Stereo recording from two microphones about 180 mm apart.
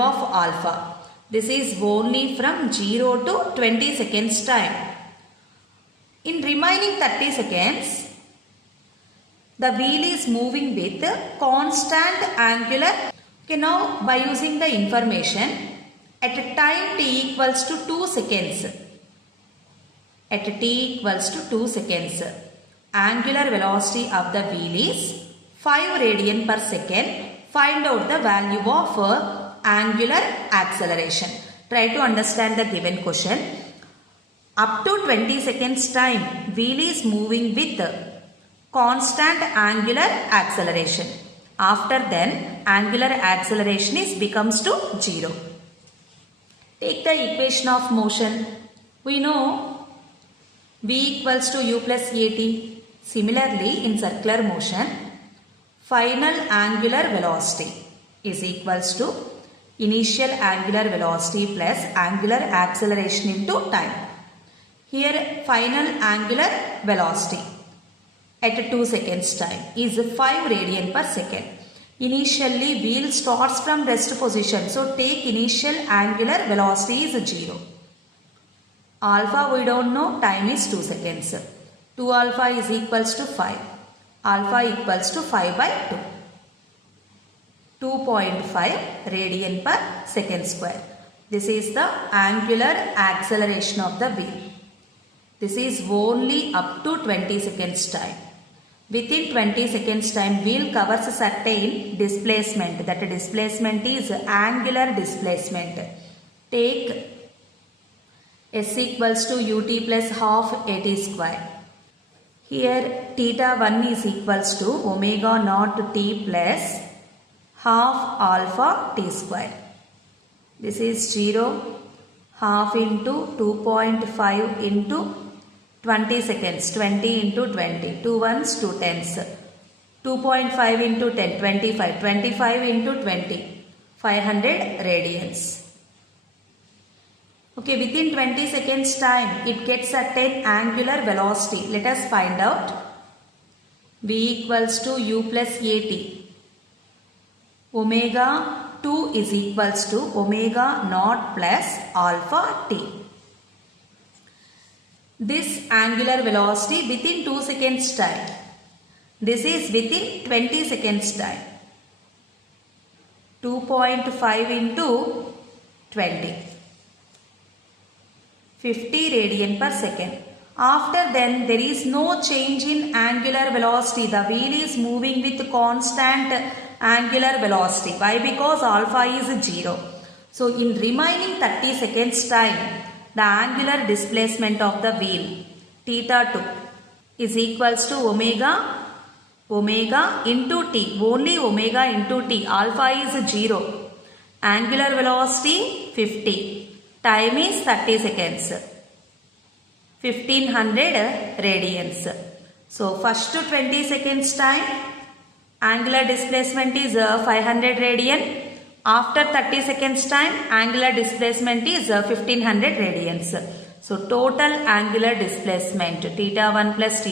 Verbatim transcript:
of alpha. This is only from zero to twenty seconds time. In remaining thirty seconds, the wheel is moving with constant angular. Okay, now by using the information, at a time t equals to two seconds, at t equals to two seconds, angular velocity of the wheel is five radian per second. Find out the value of uh, angular acceleration. Try to understand the given question. Up to twenty seconds time, wheel is moving with constant angular acceleration. After then, angular acceleration is becomes to zero. Take the equation of motion. We know v equals to u plus at. Similarly, in circular motion, final angular velocity is equals to initial angular velocity plus angular acceleration into time. Here, final angular velocity at two seconds time is five radian per second. Initially, wheel starts from rest position. So, take initial angular velocity is zero. Alpha we don't know, time is two seconds. two alpha is equals to five. Alpha equals to five by two. two point five radian per second square. This is the angular acceleration of the wheel. This is only up to twenty seconds time. Within twenty seconds time, wheel covers a certain displacement. That displacement is angular displacement. Take S equals to ut plus half at square. Here theta one is equals to omega naught t plus half alpha t square. This is zero, half into two point five into twenty seconds, twenty into twenty, two ones, two tens, two point five into ten, twenty-five, twenty-five into twenty, five hundred radians. Okay, within twenty seconds time, it gets certain angular velocity. Let us find out. V equals to u plus at. Omega two is equals to omega naught plus alpha t. This angular velocity within two seconds time. This is within twenty seconds time. two point five into twenty. fifty radian per second. After then, there is no change in angular velocity. The wheel is moving with constant angular velocity. Why? Because alpha is zero. So, in remaining thirty seconds time, the angular displacement of the wheel, theta two, is equals to omega, omega into t. Only omega into t. Alpha is zero. Angular velocity fifty. Time is thirty seconds. fifteen hundred radians. So, first to twenty seconds time, angular displacement is uh, five hundred radian. After thirty seconds time, angular displacement is uh, fifteen hundred radians. So, total angular displacement theta one plus theta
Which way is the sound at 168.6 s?
15° right (ahead or behind).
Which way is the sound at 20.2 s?
20° right (ahead or behind).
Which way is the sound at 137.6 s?
20° right (ahead or behind).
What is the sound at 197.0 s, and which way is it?
A woman's voice, 10° right (ahead or behind).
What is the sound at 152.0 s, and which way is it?
A woman's voice, 15° right (ahead or behind).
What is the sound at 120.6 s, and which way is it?
A woman's voice, 15° right (ahead or behind).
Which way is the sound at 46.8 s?
15° right (ahead or behind).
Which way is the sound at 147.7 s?
20° right (ahead or behind).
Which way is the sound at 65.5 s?
20° right (ahead or behind).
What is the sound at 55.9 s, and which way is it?
A woman's voice, 20° right (ahead or behind).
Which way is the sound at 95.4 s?
20° right (ahead or behind).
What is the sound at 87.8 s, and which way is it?
A woman's voice, 15° right (ahead or behind).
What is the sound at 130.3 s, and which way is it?
A woman's voice, 15° right (ahead or behind).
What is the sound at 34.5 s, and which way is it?
A woman's voice, 15° right (ahead or behind).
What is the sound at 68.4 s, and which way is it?
A woman's voice, 20° right (ahead or behind).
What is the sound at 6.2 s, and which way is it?
A woman's voice, 20° right (ahead or behind).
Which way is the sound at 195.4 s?
10° right (ahead or behind).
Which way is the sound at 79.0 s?
20° right (ahead or behind).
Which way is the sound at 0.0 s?
20° right (ahead or behind).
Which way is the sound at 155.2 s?
20° right (ahead or behind).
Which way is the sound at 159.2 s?
15° right (ahead or behind).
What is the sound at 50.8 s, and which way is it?
A woman's voice, 20° right (ahead or behind).